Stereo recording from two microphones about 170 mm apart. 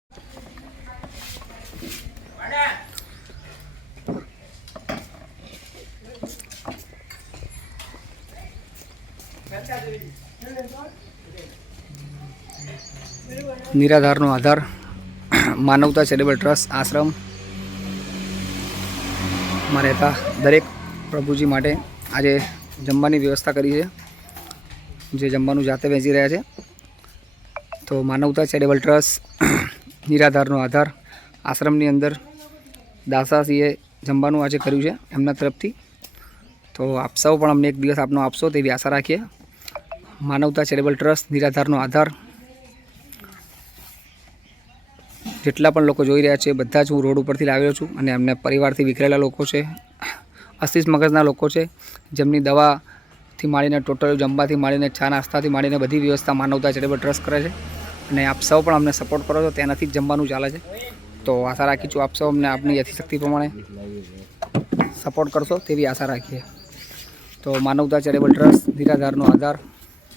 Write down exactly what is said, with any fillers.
નિરાધારનો આધાર માનવતા charitable trust આશ્રમમાં રહેતા દરેક પ્રભુજી માટે આજે જમવાની વ્યવસ્થા કરી છે, જે જમવાનું જાતે વેચી રહ્યા છે. તો માનવતા ચેરિટેબલ ટ્રસ્ટ નિરાધારનો આધાર આશ્રમની અંદર દાસાસીએ જમવાનું આજે કર્યું છે એમના તરફથી. તો આપ સૌ પણ અમને એક દિવસ આપનો આપશો તેવી આશા રાખીએ. માનવતા ચેરિટેબલ ટ્રસ્ટ નિરાધારનો આધાર જેટલા પણ લોકો જોઈ રહ્યા છે બધા જ હું રોડ ઉપરથી લાવેલો છું અને એમને પરિવારથી વિખરેલા લોકો છે, અસ્તિસ મગજના લોકો છે, જેમની દવાથી માંડીને ટોટલ જમવાથી માંડીને ચા નાસ્તાથી માંડીને બધી વ્યવસ્થા માનવતા ચેરિટેબલ ટ્રસ્ટ કરે છે. અને આપ સૌ પણ અમને સપોર્ટ કરો છો, તેનાથી જ જમવાનું ચાલે છે. તો આશા રાખી છું આપ સૌ અમને આપની યથાશક્તિ પ્રમાણે સપોર્ટ કરશો તેવી આશા રાખીએ. તો માનવતા ચેરિટેબલ ટ્રસ્ટ નિરાધારનો આધાર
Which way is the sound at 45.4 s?
Centre (ahead or behind).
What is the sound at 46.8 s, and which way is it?
Speech, centre (ahead or behind).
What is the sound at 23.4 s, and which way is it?
Speech, 5° left (ahead or behind).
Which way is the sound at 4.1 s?
50° right (ahead or behind).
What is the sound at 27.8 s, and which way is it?
Speech, 5° left (ahead or behind).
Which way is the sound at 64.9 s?
5° left (ahead or behind).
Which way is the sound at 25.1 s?
5° left (ahead or behind).